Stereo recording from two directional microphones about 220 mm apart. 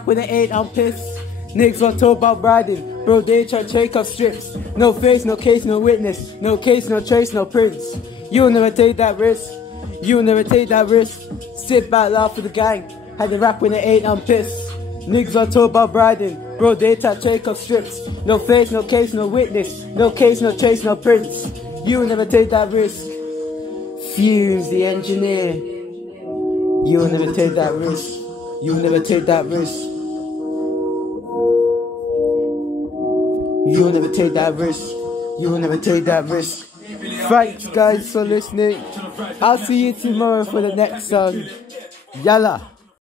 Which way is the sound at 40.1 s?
15° left (ahead or behind).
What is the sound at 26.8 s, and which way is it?
Speech, 15° left (ahead or behind).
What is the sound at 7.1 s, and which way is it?
Speech, 15° left (ahead or behind).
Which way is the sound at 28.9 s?
25° left (ahead or behind).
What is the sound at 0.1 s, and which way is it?
Speech, 40° left (ahead or behind).